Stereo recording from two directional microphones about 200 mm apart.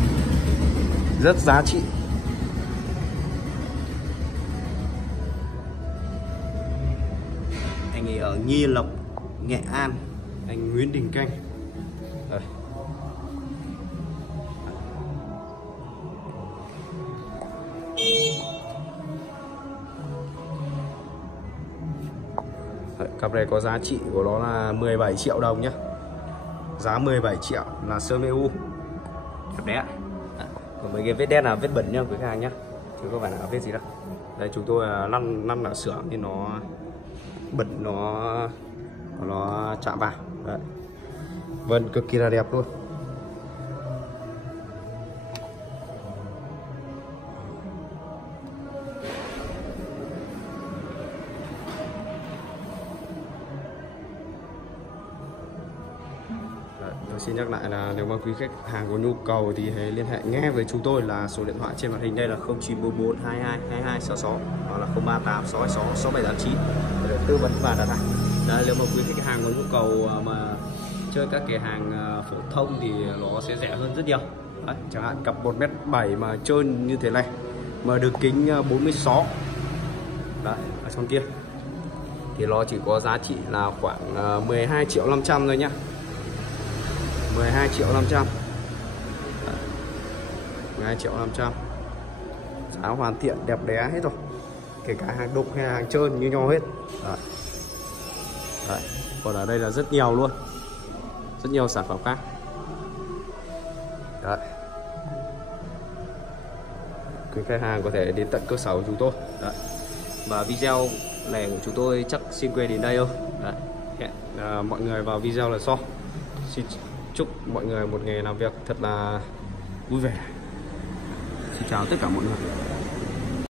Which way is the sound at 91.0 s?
Centre (ahead or behind).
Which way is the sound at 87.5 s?
Centre (ahead or behind).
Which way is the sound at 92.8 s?
10° right (ahead or behind).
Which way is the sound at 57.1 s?
5° right (ahead or behind).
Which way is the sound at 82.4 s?
5° right (ahead or behind).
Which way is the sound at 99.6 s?
Centre (ahead or behind).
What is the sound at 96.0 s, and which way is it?
A man's voice, 15° right (ahead or behind).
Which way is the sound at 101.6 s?
Centre (ahead or behind).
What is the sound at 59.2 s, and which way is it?
Speech, 5° right (ahead or behind).